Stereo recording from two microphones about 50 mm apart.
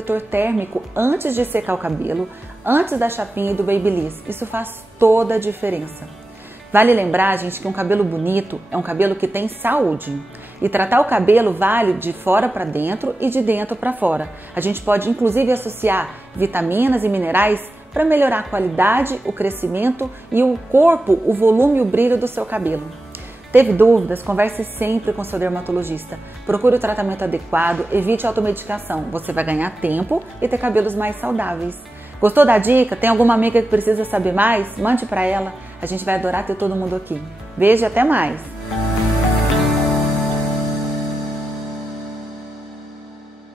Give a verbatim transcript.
protetor térmico antes de secar o cabelo, antes da chapinha e do babyliss. Isso faz toda a diferença. Vale lembrar, gente, que um cabelo bonito é um cabelo que tem saúde. E tratar o cabelo vale de fora para dentro e de dentro para fora. A gente pode inclusive associar vitaminas e minerais para melhorar a qualidade, o crescimento e o corpo, o volume e o brilho do seu cabelo. Teve dúvidas? Converse sempre com seu dermatologista. Procure o tratamento adequado, evite automedicação. Você vai ganhar tempo e ter cabelos mais saudáveis. Gostou da dica? Tem alguma amiga que precisa saber mais? Mande para ela. A gente vai adorar ter todo mundo aqui. Beijo e até mais!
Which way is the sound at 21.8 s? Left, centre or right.
Right.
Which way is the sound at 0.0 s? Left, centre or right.
Right.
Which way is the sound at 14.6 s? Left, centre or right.
Right.